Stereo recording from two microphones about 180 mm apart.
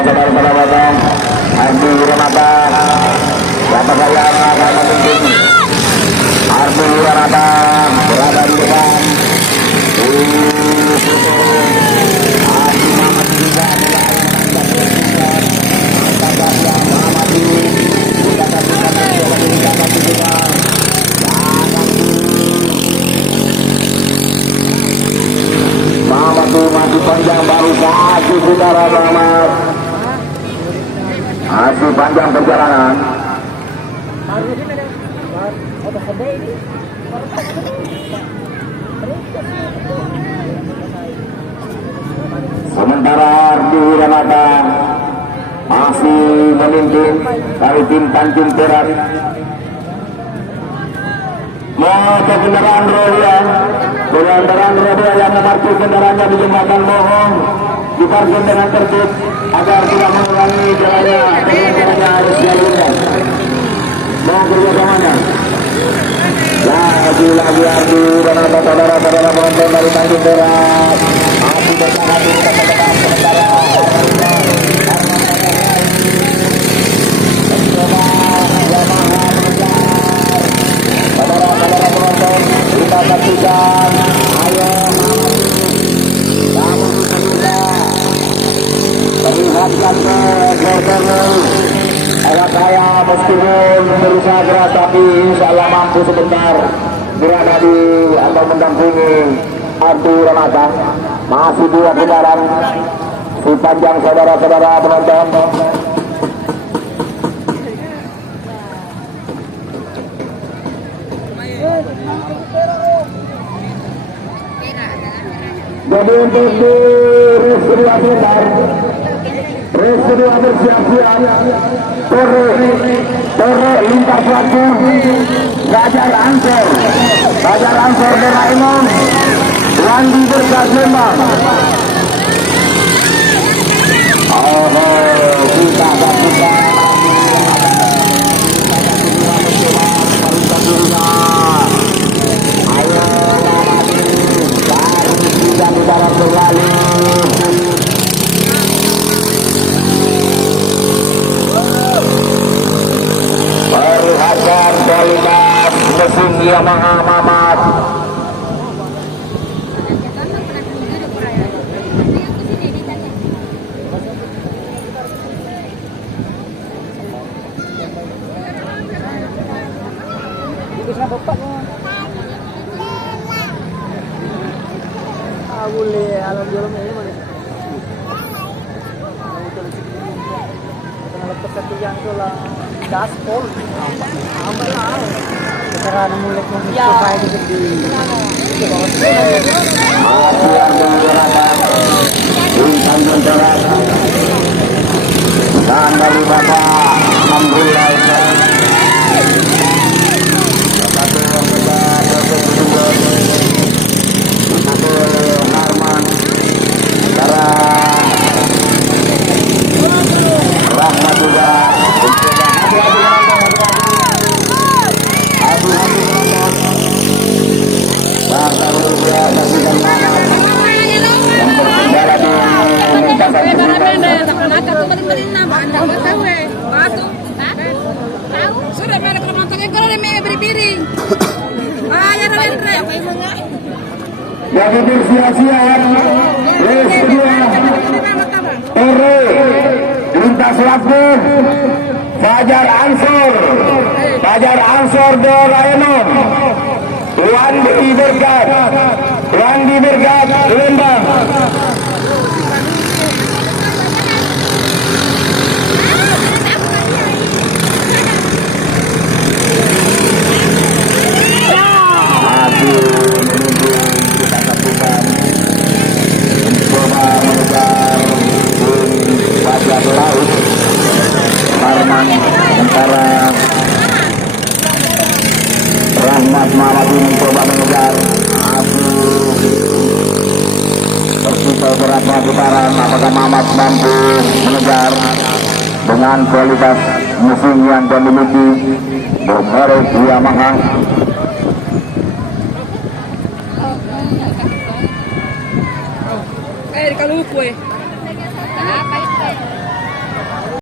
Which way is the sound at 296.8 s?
55° left (ahead or behind).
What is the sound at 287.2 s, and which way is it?
Speech, centre (ahead or behind).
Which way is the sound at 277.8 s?
Centre (ahead or behind).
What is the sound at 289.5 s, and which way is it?
Speech, 20° left (ahead or behind).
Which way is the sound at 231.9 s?
70° left (ahead or behind).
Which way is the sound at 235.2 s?
50° left (ahead or behind).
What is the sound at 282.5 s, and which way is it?
Speech, centre (ahead or behind).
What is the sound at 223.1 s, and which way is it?
Chatter, 50° left (ahead or behind).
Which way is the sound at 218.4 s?
25° left (ahead or behind).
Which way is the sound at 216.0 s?
45° left (ahead or behind).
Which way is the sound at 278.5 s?
15° left (ahead or behind).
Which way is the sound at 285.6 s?
Centre (ahead or behind).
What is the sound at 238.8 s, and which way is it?
A man's voice, 45° left (ahead or behind).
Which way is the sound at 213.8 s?
70° left (ahead or behind).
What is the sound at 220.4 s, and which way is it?
Vehicle, 50° left (ahead or behind).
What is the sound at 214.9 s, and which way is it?
Horse, 55° left (ahead or behind).